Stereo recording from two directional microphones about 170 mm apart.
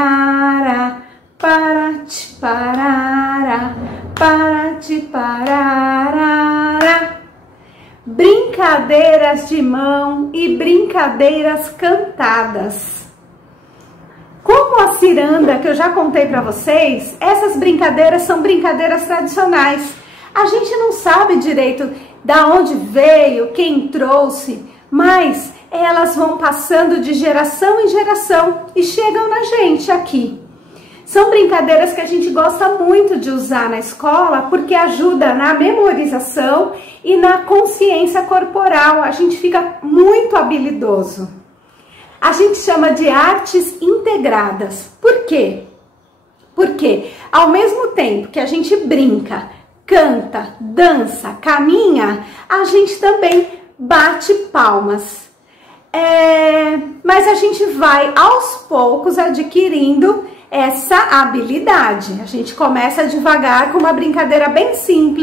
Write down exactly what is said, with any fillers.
Para, para, te parará, para, te parará. Brincadeiras de mão e brincadeiras cantadas. Como a ciranda, que eu já contei para vocês, essas brincadeiras são brincadeiras tradicionais. A gente não sabe direito da onde veio, quem trouxe, mas elas vão passando de geração em geração e chegam na gente aqui. São brincadeiras que a gente gosta muito de usar na escola porque ajuda na memorização e na consciência corporal. A gente fica muito habilidoso. A gente chama de artes integradas. Por quê? Porque ao mesmo tempo que a gente brinca, canta, dança, caminha, a gente também bate palmas. É, mas a gente vai aos poucos adquirindo essa habilidade. A gente começa devagar com uma brincadeira bem simples.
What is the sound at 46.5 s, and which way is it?
A woman's voice, centre (ahead or behind).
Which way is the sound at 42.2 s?
10° left (ahead or behind).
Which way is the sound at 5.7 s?
5° right (ahead or behind).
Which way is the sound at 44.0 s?
5° right (ahead or behind).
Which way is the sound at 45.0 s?
Centre (ahead or behind).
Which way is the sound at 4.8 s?
5° right (ahead or behind).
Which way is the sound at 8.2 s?
5° left (ahead or behind).